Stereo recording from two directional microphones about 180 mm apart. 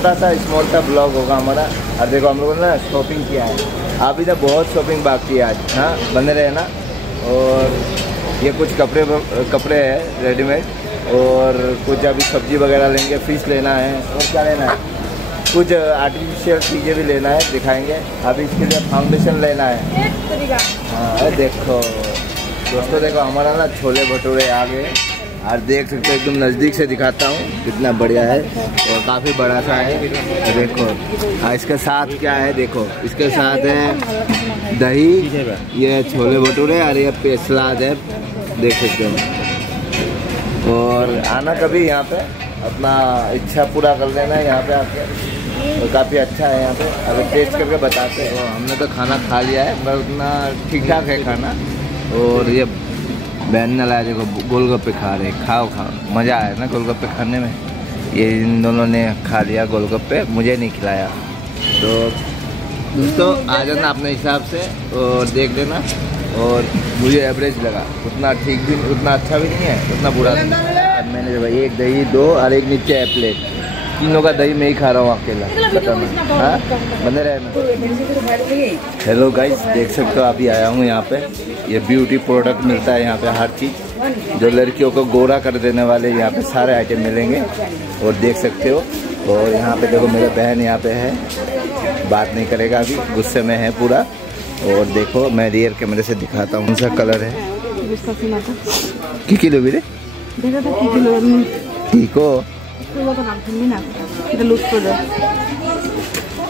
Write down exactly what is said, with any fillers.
था स्मॉल सा ब्लॉग होगा हमारा। और देखो हम लोगों ने ना शॉपिंग किया है, अभी तो बहुत शॉपिंग बाकी है आज। हाँ बने रहे ना। और ये कुछ कपड़े कपड़े हैं रेडीमेड, और कुछ अभी सब्जी वगैरह लेंगे, फिश लेना है और क्या लेना है, कुछ आर्टिफिशियल चीज़ें भी लेना है, दिखाएंगे। अभी इसके लिए फाउंडेशन लेना है। हाँ देखो दोस्तों, देखो हमारा ना छोले भटूरे आ गए, और देख सकते हो एकदम नज़दीक से दिखाता हूँ कितना बढ़िया है और काफ़ी बड़ा सा है। देखो और इसके साथ क्या है, देखो इसके साथ है दही, ये छोले भटूरे और ये सलाद है, देख सकते हो। और आना कभी यहाँ पे, अपना इच्छा पूरा कर लेना है यहाँ पे आके, और काफ़ी अच्छा है यहाँ पे। अगर टेस्ट करके बताते हैं। हमने तो खाना खा लिया है, पर उतना ठीक ठाक है खाना। और ये बहन ने लाया, देखो गोलगप्पे खा रहे, खाओ खाओ, मज़ा आया ना गोलगप्पे खाने में। ये इन दोनों ने खा लिया गोलगप्पे, मुझे नहीं खिलाया। तो दोस्तों आ जाना अपने हिसाब से और देख लेना। और मुझे एवरेज लगा, उतना ठीक भी, उतना अच्छा भी नहीं है, उतना बुरा नहीं है। अब मैंने भाई एक दही दो और एक नीचे है प्लेट, तीनों का दही मैं ही खा रहा हूँ अकेला, पता नहीं। हाँ बंदे रहे ना। हेलो गाइस, देख सकते हो अभी आया हूँ यहाँ पे। ये ब्यूटी प्रोडक्ट मिलता है यहाँ पे, हर चीज़ जो लड़कियों को गोरा कर देने वाले यहाँ पे सारे आइटम मिलेंगे, और देख सकते हो। और यहाँ पे देखो मेरा बहन यहाँ पे है, बात नहीं करेगा अभी, गुस्से में है पूरा। और देखो मैं रियर कैमरे से दिखाता हूँ, कौन सा कलर है। कि किलो भी रे ठीक हो।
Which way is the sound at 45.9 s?
15° right (ahead or behind).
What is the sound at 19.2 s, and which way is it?
Speech, 15° right (ahead or behind).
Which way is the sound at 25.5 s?
15° right (ahead or behind).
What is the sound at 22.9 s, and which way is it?
Dishes, 20° right (ahead or behind).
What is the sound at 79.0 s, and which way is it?
Speech, 15° right (ahead or behind).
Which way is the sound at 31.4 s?
15° right (ahead or behind).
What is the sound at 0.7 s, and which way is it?
Speech, 15° right (ahead or behind).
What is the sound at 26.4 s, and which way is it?
Dishes, 20° right (ahead or behind).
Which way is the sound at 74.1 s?
10° right (ahead or behind).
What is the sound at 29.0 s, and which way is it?
Dishes, 25° right (ahead or behind).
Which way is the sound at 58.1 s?
5° left (ahead or behind).